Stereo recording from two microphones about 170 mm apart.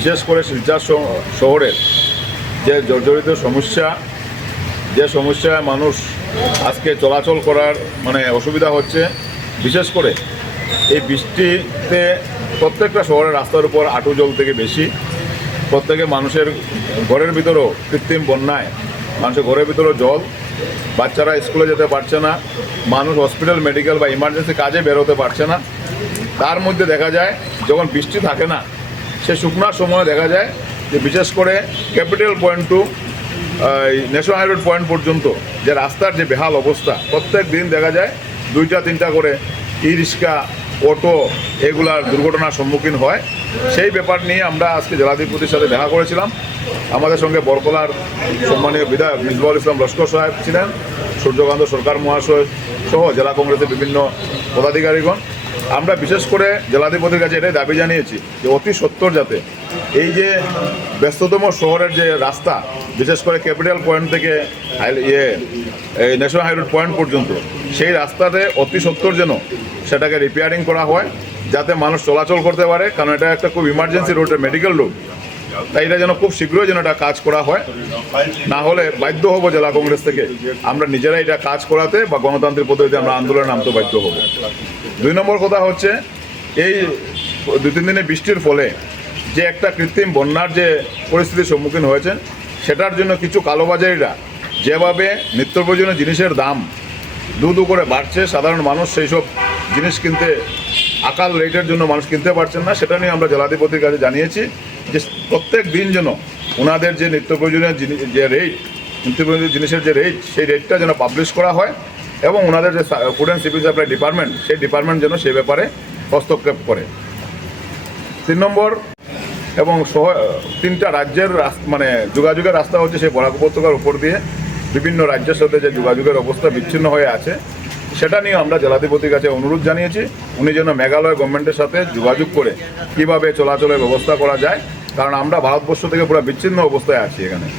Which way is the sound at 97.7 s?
5° right (ahead or behind).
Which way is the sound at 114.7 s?
5° right (ahead or behind).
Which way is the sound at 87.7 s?
5° right (ahead or behind).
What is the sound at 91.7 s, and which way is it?
A man's voice, 10° right (ahead or behind).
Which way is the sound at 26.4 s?
10° right (ahead or behind).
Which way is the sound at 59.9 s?
20° right (ahead or behind).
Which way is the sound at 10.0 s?
20° right (ahead or behind).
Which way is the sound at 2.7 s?
10° right (ahead or behind).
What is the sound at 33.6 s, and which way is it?
Speech, centre (ahead or behind).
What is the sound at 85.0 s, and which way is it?
Speech, 10° right (ahead or behind).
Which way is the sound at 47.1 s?
10° right (ahead or behind).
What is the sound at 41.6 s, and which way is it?
Speech, 5° right (ahead or behind).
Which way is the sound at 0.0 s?
15° right (ahead or behind).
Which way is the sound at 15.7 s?
5° right (ahead or behind).